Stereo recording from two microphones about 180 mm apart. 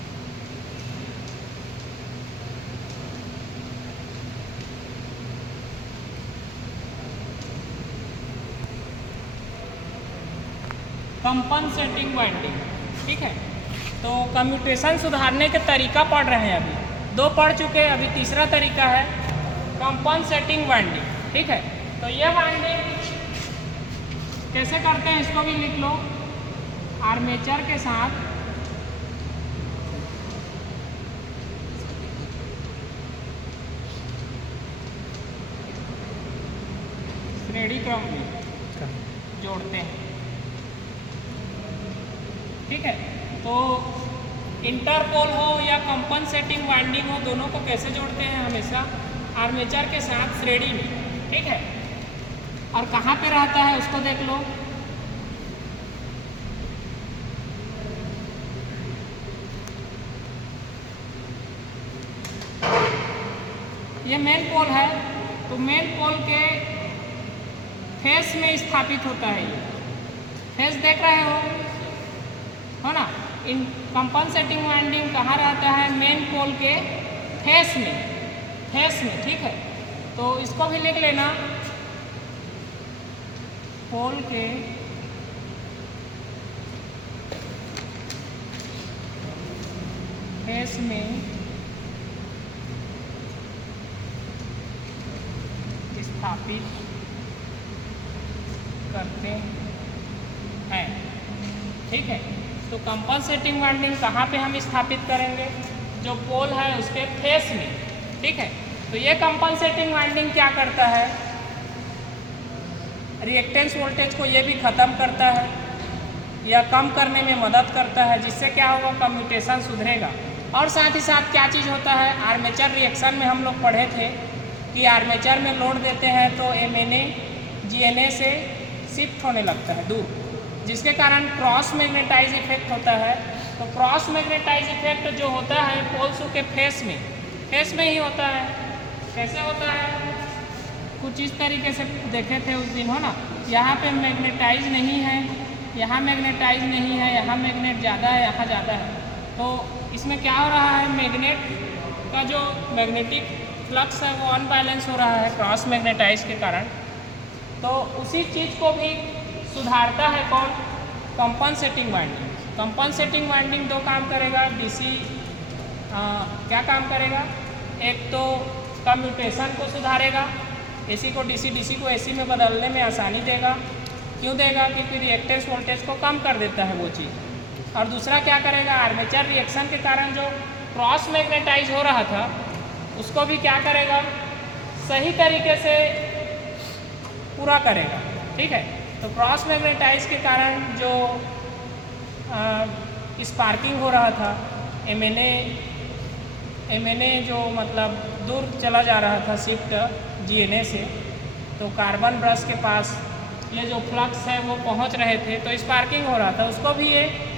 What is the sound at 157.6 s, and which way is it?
Speech, 15° right (ahead or behind).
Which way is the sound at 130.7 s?
20° right (ahead or behind).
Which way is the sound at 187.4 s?
15° right (ahead or behind).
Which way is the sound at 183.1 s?
10° right (ahead or behind).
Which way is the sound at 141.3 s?
20° left (ahead or behind).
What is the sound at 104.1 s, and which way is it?
A woman's voice, 5° left (ahead or behind).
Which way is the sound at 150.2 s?
25° left (ahead or behind).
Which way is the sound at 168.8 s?
10° right (ahead or behind).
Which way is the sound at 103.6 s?
15° left (ahead or behind).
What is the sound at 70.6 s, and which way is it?
A woman's voice, 20° left (ahead or behind).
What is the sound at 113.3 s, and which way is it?
A woman's voice, 15° right (ahead or behind).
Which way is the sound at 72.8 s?
20° left (ahead or behind).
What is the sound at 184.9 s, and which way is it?
A man's voice, 10° right (ahead or behind).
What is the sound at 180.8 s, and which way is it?
Speech, 5° right (ahead or behind).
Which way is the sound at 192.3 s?
15° right (ahead or behind).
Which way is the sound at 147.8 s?
20° left (ahead or behind).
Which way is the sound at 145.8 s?
20° left (ahead or behind).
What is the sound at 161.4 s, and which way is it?
A woman's voice, 15° right (ahead or behind).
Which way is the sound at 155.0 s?
20° left (ahead or behind).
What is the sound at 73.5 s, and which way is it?
A woman's voice, 20° left (ahead or behind).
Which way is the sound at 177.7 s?
20° right (ahead or behind).